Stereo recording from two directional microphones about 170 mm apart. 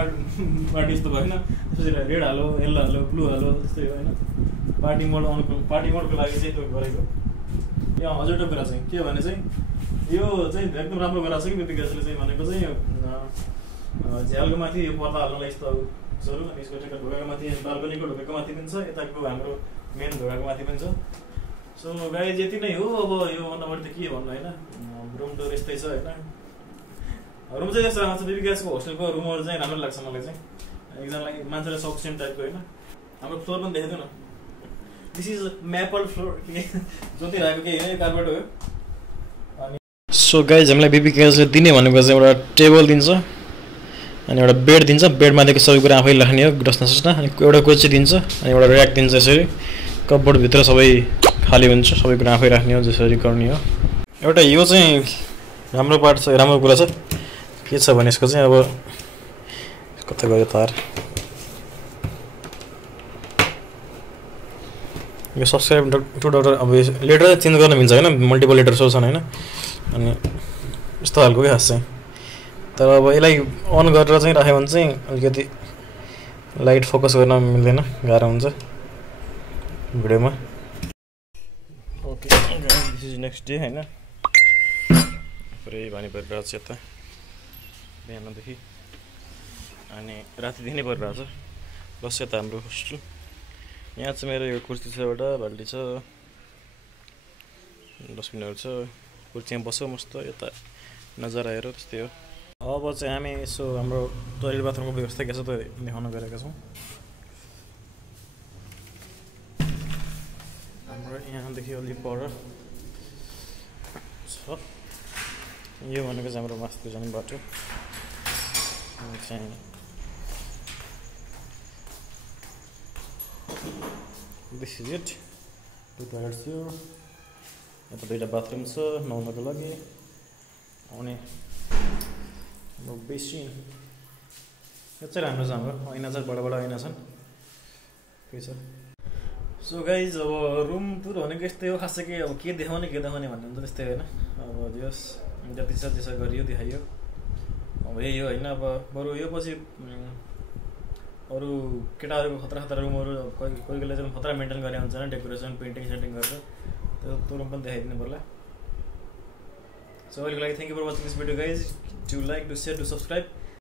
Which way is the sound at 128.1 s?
Centre (ahead or behind).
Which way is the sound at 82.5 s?
25° left (ahead or behind).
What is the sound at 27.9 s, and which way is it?
A man's voice, 5° left (ahead or behind).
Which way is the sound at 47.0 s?
Centre (ahead or behind).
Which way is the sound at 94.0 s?
5° left (ahead or behind).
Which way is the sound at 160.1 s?
5° left (ahead or behind).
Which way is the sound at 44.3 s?
5° left (ahead or behind).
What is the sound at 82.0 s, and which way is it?
Vehicle, 15° left (ahead or behind).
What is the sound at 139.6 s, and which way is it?
Speech, 5° left (ahead or behind).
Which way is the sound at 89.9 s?
5° left (ahead or behind).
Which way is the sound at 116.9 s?
5° left (ahead or behind).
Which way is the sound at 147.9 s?
5° left (ahead or behind).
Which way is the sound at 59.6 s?
5° left (ahead or behind).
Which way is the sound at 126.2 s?
10° left (ahead or behind).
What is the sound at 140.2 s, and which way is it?
Speech, 5° left (ahead or behind).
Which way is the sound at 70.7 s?
5° right (ahead or behind).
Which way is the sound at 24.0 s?
15° left (ahead or behind).